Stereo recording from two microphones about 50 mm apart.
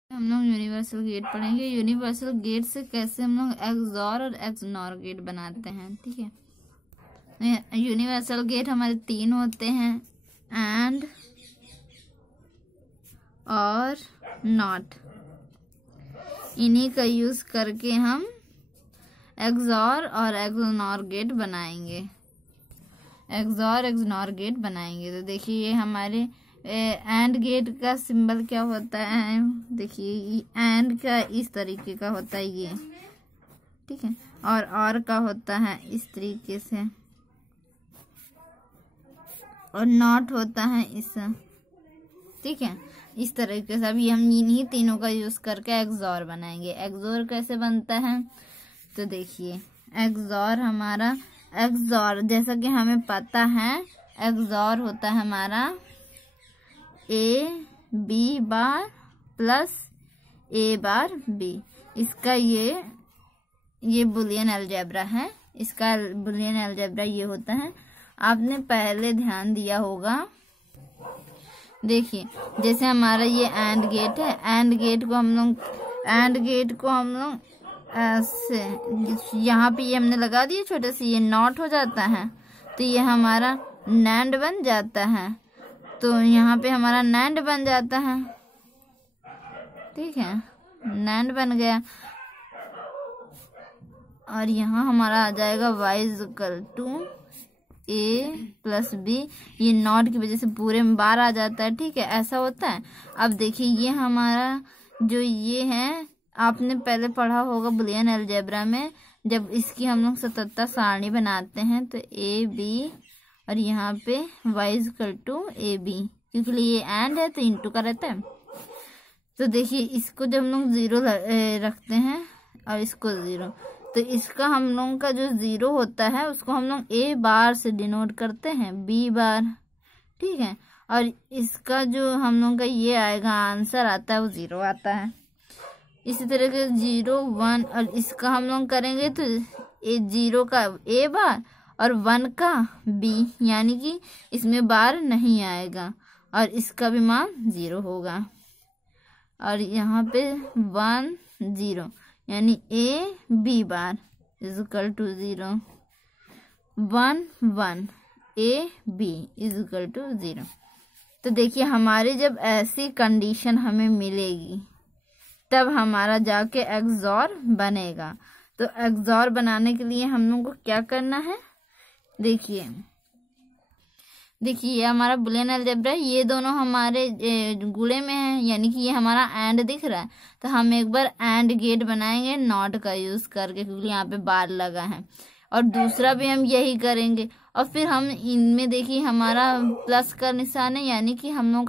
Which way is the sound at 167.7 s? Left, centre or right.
Left.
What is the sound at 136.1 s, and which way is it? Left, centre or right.
A woman's voice, centre.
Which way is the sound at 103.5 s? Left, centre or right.
Centre.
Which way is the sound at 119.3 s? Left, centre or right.
Centre.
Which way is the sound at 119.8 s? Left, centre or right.
Centre.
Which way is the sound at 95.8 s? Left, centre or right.
Centre.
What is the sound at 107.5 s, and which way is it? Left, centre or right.
A woman's voice, left.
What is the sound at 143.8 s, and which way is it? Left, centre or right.
A woman's voice, centre.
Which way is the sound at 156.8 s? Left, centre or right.
Left.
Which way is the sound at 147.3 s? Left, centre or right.
Centre.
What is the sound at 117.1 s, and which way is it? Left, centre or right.
A woman's voice, left.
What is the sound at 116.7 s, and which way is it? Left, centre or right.
A woman's voice, left.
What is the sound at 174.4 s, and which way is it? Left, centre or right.
A woman's voice, centre.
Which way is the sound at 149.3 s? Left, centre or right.
Left.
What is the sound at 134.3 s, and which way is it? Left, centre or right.
Speech, centre.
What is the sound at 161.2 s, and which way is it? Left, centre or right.
A woman's voice, left.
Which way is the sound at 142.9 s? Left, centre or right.
Centre.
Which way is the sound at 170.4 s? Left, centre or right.
Left.